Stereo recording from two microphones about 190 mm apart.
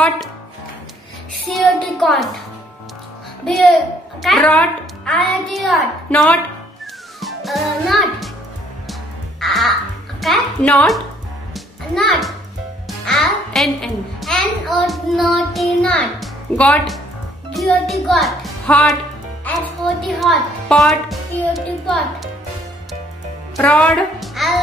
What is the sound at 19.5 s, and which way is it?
Music, 10° left (ahead or behind).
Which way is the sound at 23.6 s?
5° left (ahead or behind).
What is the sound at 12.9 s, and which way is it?
A child's voice, centre (ahead or behind).